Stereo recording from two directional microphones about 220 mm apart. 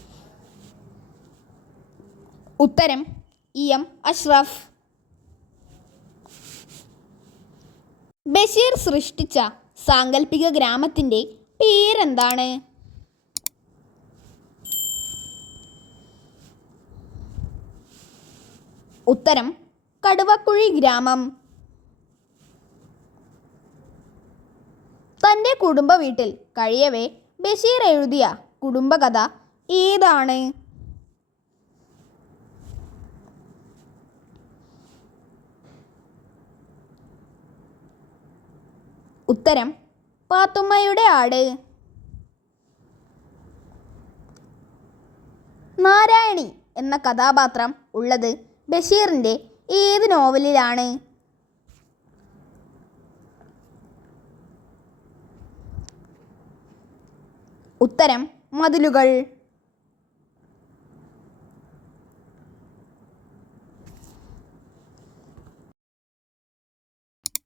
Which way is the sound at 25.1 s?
20° left (ahead or behind).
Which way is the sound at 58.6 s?
15° left (ahead or behind).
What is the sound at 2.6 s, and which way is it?
A woman's voice, 35° left (ahead or behind).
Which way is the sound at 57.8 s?
20° left (ahead or behind).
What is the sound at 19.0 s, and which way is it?
A woman's voice, 25° left (ahead or behind).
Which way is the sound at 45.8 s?
15° left (ahead or behind).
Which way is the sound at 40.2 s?
20° left (ahead or behind).